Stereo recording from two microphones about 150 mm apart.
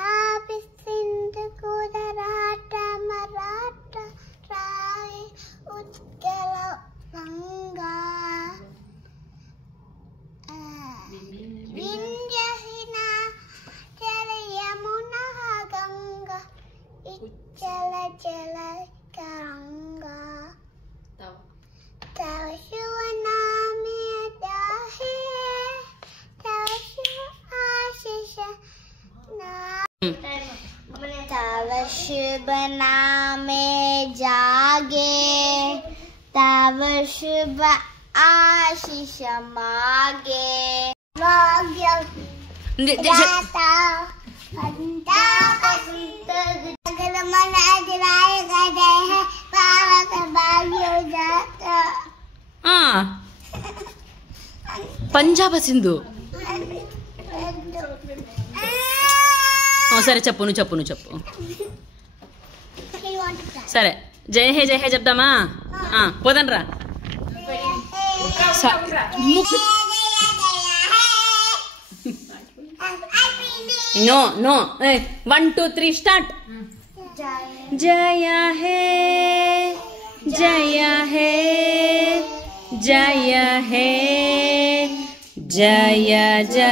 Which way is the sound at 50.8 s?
10° right (ahead or behind).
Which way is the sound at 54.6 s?
10° right (ahead or behind).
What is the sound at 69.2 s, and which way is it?
A child's voice, 40° right (ahead or behind).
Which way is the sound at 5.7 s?
20° right (ahead or behind).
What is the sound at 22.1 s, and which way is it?
Child singing, 10° right (ahead or behind).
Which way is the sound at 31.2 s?
10° right (ahead or behind).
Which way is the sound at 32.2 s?
15° right (ahead or behind).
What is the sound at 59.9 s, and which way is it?
Speech, 10° right (ahead or behind).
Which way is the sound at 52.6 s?
5° right (ahead or behind).